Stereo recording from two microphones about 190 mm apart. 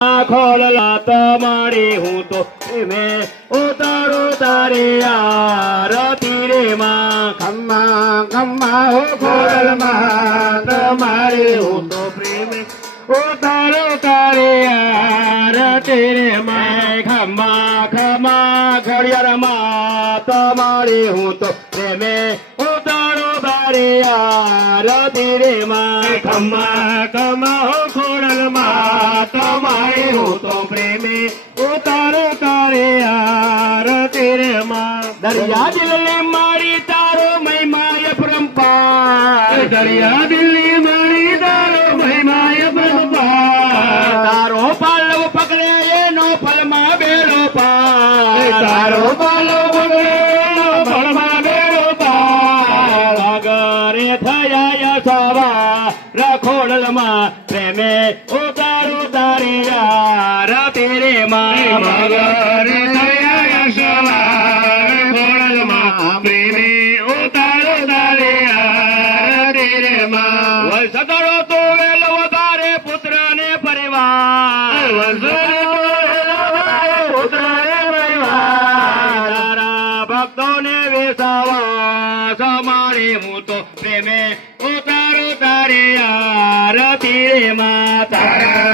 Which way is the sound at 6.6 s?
25° left (ahead or behind).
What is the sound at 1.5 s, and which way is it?
Music, 45° left (ahead or behind).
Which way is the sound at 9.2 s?
20° left (ahead or behind).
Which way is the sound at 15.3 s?
35° left (ahead or behind).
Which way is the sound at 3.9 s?
10° left (ahead or behind).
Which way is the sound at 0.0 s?
30° left (ahead or behind).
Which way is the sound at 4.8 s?
20° left (ahead or behind).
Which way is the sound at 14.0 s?
25° left (ahead or behind).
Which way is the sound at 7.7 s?
25° left (ahead or behind).